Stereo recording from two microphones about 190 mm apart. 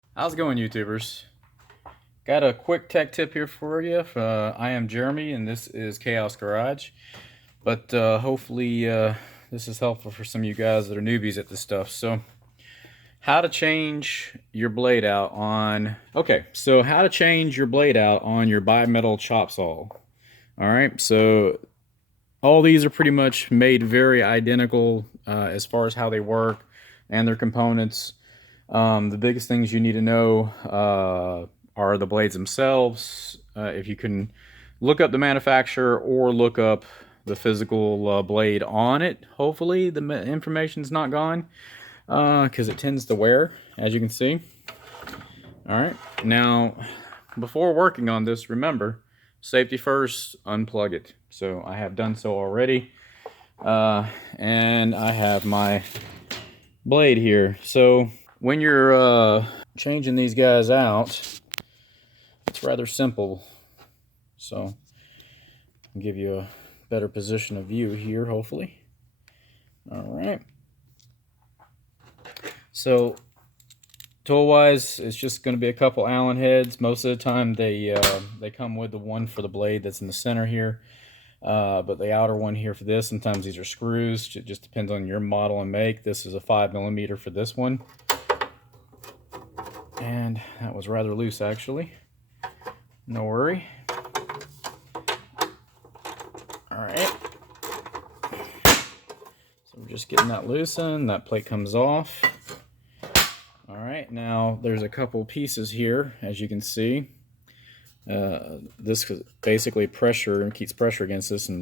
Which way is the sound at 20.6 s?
55° left (ahead or behind).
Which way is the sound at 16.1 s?
35° left (ahead or behind).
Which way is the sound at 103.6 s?
40° left (ahead or behind).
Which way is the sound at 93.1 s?
35° left (ahead or behind).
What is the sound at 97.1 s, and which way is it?
Coin, 15° right (ahead or behind).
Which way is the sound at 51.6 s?
10° left (ahead or behind).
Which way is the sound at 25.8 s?
20° left (ahead or behind).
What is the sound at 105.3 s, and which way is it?
Speech, 35° left (ahead or behind).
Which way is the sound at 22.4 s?
40° left (ahead or behind).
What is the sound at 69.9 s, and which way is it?
Speech, 35° left (ahead or behind).